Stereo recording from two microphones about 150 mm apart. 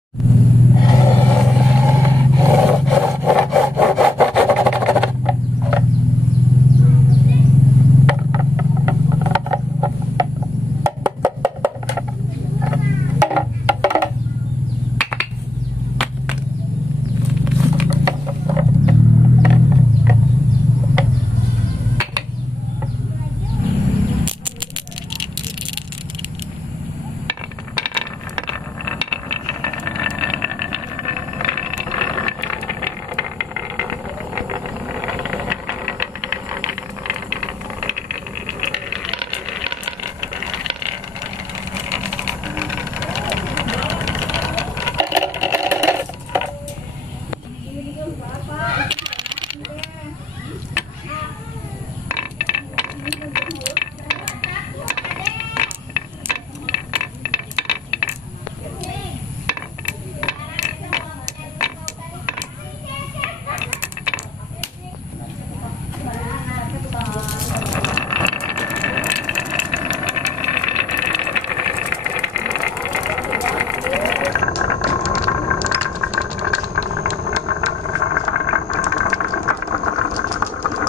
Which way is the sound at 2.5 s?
5° right (ahead or behind).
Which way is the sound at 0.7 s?
25° left (ahead or behind).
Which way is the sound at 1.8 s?
20° right (ahead or behind).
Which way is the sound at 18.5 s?
35° right (ahead or behind).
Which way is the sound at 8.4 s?
20° right (ahead or behind).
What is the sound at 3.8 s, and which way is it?
Sawing, centre (ahead or behind).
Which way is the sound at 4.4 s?
10° right (ahead or behind).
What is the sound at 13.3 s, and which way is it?
Wood block, 15° right (ahead or behind).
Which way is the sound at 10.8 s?
20° right (ahead or behind).